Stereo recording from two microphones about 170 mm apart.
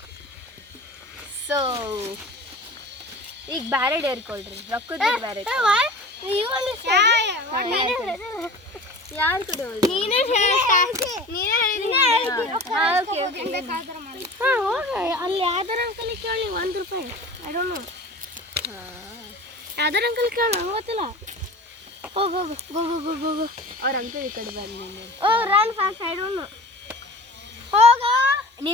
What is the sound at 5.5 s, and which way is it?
Speech, 5° right (ahead or behind).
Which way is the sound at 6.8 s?
90° right.